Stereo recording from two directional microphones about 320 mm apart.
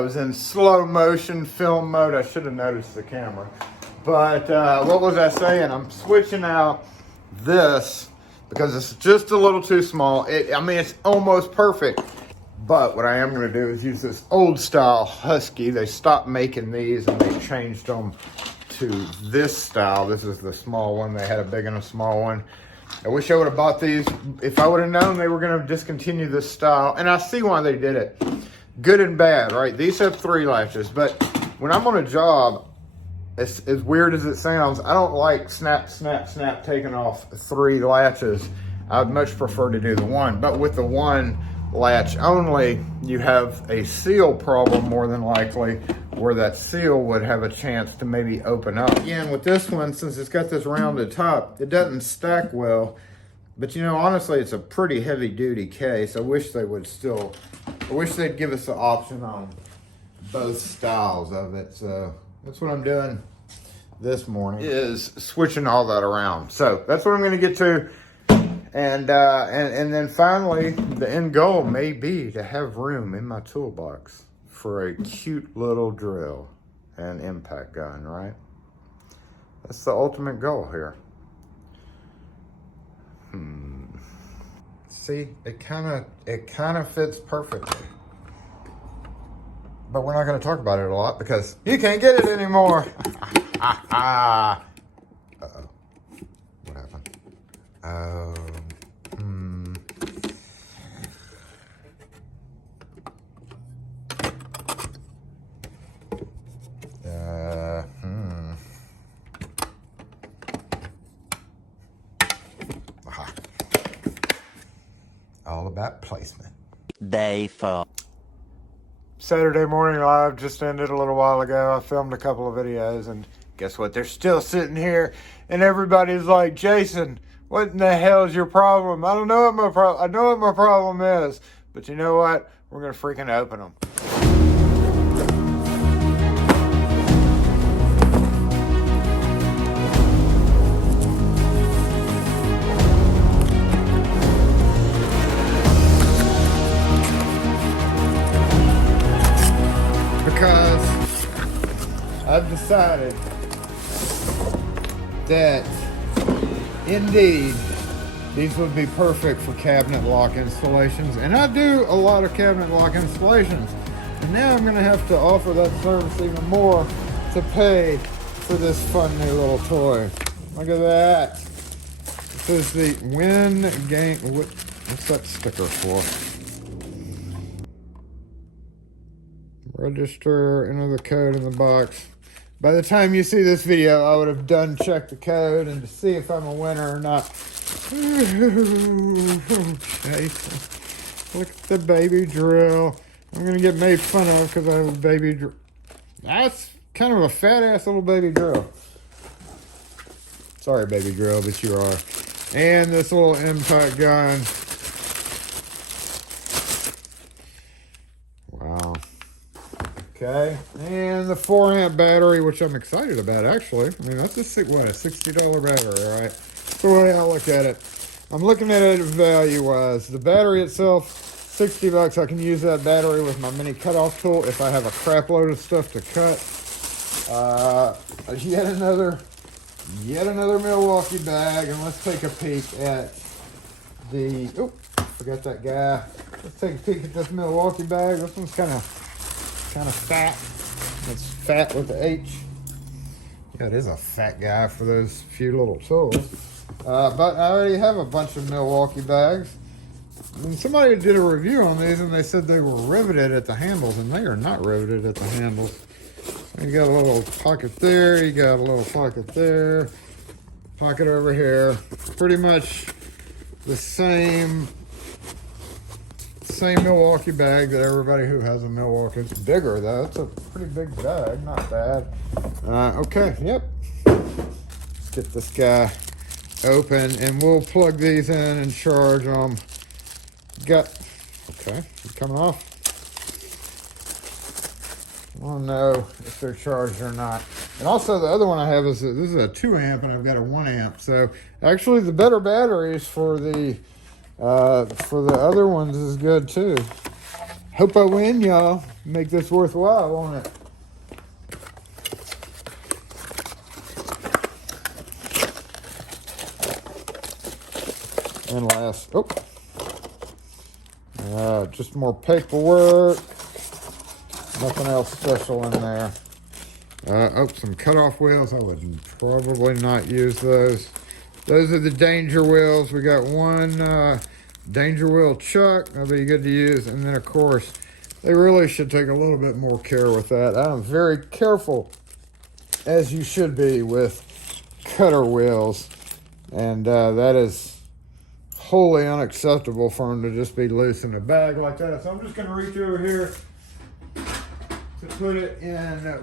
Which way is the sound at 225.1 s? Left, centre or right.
Right.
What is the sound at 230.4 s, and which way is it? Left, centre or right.
Speech, right.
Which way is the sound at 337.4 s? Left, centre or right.
Centre.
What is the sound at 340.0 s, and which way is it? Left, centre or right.
Speech, right.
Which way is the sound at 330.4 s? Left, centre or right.
Centre.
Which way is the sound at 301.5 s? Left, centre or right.
Centre.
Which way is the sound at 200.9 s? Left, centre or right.
Centre.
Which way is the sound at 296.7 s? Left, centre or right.
Centre.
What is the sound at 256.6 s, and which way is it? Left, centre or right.
Speech, right.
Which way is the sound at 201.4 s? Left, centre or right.
Centre.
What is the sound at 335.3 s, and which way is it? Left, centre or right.
Speech, centre.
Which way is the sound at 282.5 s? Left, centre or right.
Centre.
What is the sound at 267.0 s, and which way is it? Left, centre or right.
Speech, right.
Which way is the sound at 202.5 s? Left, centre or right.
Right.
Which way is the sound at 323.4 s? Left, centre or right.
Right.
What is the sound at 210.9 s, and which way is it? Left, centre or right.
Speech, centre.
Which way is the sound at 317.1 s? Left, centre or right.
Right.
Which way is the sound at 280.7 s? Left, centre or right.
Right.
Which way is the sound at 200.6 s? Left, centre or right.
Right.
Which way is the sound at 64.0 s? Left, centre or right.
Centre.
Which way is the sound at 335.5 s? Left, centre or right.
Centre.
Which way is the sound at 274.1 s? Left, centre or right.
Centre.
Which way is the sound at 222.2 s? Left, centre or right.
Right.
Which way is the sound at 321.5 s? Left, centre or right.
Right.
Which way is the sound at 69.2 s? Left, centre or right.
Centre.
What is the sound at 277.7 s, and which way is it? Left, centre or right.
Speech, right.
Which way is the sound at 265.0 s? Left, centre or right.
Centre.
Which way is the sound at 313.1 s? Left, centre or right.
Centre.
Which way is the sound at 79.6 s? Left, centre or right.
Centre.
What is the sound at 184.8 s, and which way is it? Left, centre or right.
Speech, centre.